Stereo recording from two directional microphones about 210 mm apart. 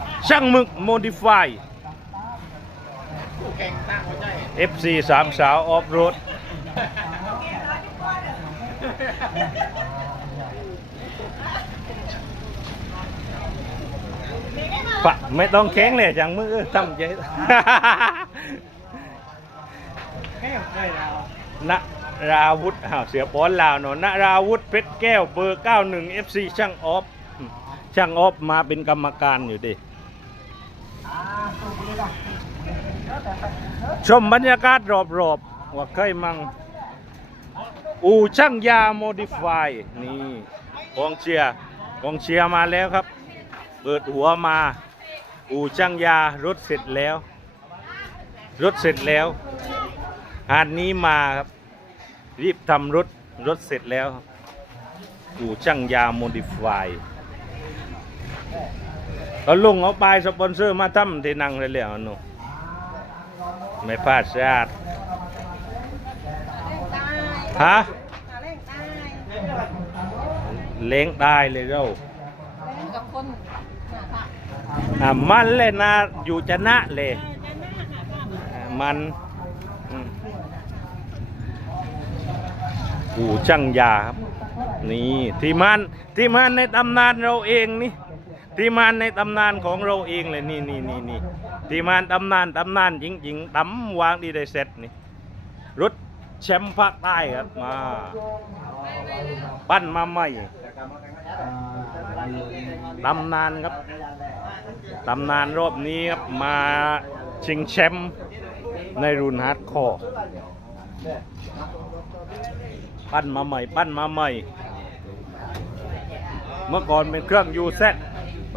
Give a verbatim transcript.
ช่างหมึกโมดิฟาย เอฟ ซี สามสาวออฟโรดปะไม่ต้องแข็งเลยจังมือทำใจณราวุธอ้าวเสือป้อนลาวเนาะณราวุธเพชรแก้วเบอร์เก้าสิบเอ็ด เอฟ ซี ช่างออฟช่างออฟมาเป็นกรรมการอยู่ดิชมบรรยากาศรอบๆว่าเคยมั่งอู่ช่างยาโมดิฟายนี่กองเชียร์กองเชียร์มาแล้วครับเปิดหัวมาอู่ช่างยารถเสร็จแล้วรถเสร็จแล้วหาดนี้มาครับรีบทำรถรถเสร็จแล้วครับอู่ช่างยาโมดิฟายก็ลงเอาปลายสปอนเซอร์มาทำที่นั่งเลยแล้วหนูไม่พลาดชาติฮะเล้งได้เลยเราอ่ะมันเลยนะอยู่จะนะเลยมันอู่ช่างยาครับนี่ที่มันที่มันในตำนานเราเองนี่ที่มันในตำนานของเราเองเลยนี่นี่นี่นี่ที่มันตำนานตำนานจริงๆตำวางดีได้เสร็จนี่รถแชมป์ภาคใต้ครับมาปั้นมาใหม่ตำนานครับตำนานรอบนี้ครับมาชิงแชมป์ในรุ่นฮาร์ดคอร์ปั้นมาใหม่ปั้นมาใหม่เมื่อก่อนเป็นเครื่องยูเซต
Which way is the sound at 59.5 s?
10° left (ahead or behind).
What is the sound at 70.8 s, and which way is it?
Speech, centre (ahead or behind).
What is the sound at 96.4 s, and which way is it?
A man's voice, 25° left (ahead or behind).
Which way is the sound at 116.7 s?
15° left (ahead or behind).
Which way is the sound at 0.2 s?
Centre (ahead or behind).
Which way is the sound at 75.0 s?
10° left (ahead or behind).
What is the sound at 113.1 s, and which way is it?
A man's voice, 15° left (ahead or behind).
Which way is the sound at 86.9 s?
Centre (ahead or behind).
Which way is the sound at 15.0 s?
10° right (ahead or behind).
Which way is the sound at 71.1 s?
10° left (ahead or behind).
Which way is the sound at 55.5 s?
Centre (ahead or behind).